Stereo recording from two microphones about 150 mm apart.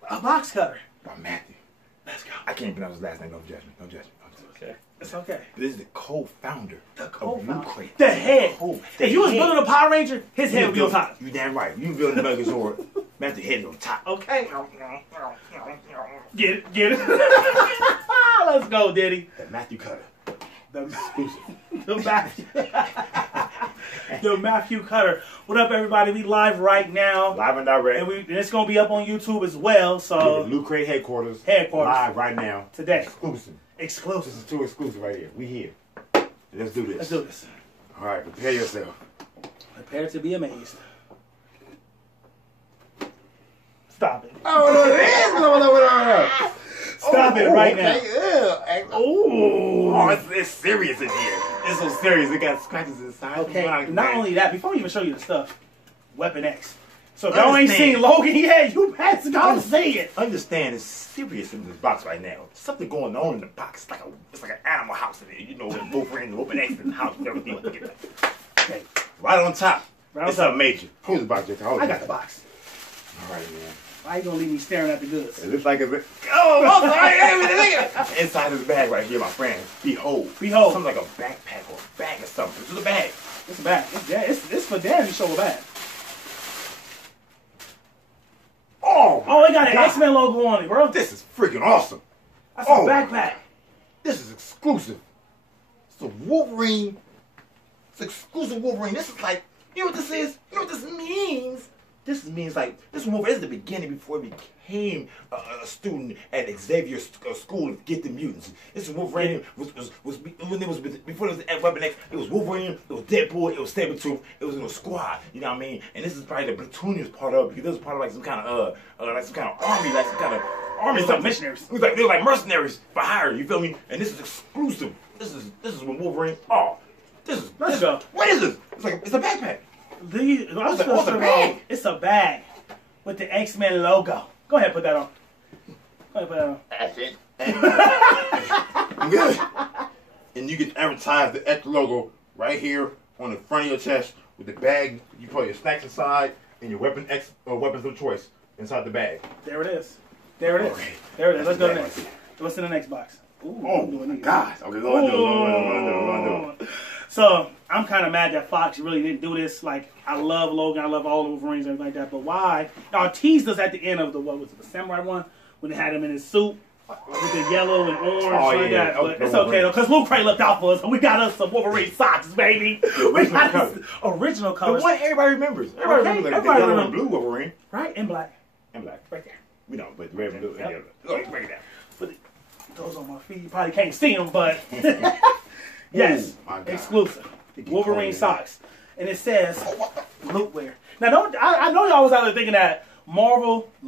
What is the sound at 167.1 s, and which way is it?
Speech, 25° right (ahead or behind).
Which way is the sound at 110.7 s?
Centre (ahead or behind).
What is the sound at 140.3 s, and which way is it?
Speech, centre (ahead or behind).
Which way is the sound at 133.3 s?
5° right (ahead or behind).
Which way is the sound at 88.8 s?
5° right (ahead or behind).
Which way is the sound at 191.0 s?
5° right (ahead or behind).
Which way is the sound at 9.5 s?
5° left (ahead or behind).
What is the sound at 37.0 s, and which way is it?
Speech, 5° left (ahead or behind).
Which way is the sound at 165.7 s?
Centre (ahead or behind).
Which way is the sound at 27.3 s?
5° left (ahead or behind).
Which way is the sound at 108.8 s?
Centre (ahead or behind).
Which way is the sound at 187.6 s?
5° right (ahead or behind).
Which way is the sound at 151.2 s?
10° right (ahead or behind).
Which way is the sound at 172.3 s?
10° right (ahead or behind).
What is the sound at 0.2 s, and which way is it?
A man's voice, 5° left (ahead or behind).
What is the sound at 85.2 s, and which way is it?
A man's voice, 5° right (ahead or behind).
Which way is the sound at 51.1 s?
25° right (ahead or behind).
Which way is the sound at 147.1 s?
Centre (ahead or behind).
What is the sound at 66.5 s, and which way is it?
A man's voice, centre (ahead or behind).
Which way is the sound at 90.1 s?
10° right (ahead or behind).